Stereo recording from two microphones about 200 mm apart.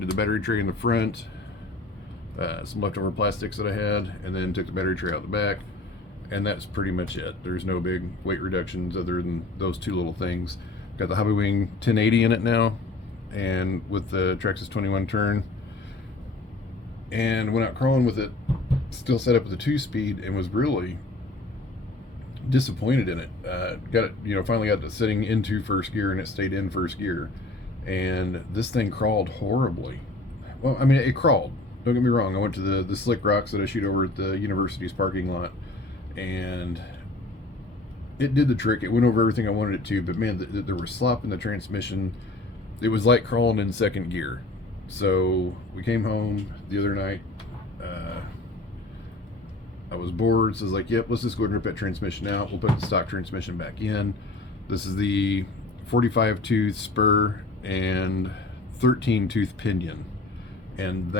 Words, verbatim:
the battery tray in the front, uh, some leftover plastics that I had, and then took the battery tray out the back, and that's pretty much it. There's no big weight reductions other than those two little things. Got the Hobbywing ten eighty in it now, and with the Traxxas twenty-one turn, and went out crawling with it, still set up with a two-speed, and was really disappointed in it. Uh, got it, you know, finally got it sitting into first gear, and it stayed in first gear. And this thing crawled horribly. Well, I mean, it crawled. Don't get me wrong. I went to the the slick rocks that I shoot over at the university's parking lot, and it did the trick. It went over everything I wanted it to. But man, the, the, there was slop in the transmission. It was like crawling in second gear. So we came home the other night. Uh, I was bored, so I was like, yep, let's just go ahead and rip that transmission out. We'll put the stock transmission back in. This is the forty-five tooth spur and thirteen tooth pinion, and that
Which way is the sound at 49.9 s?
60° left (ahead or behind).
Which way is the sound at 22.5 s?
60° left (ahead or behind).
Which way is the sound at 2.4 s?
60° left (ahead or behind).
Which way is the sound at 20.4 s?
60° left (ahead or behind).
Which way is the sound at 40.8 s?
60° left (ahead or behind).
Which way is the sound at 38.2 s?
60° left (ahead or behind).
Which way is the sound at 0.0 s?
55° left (ahead or behind).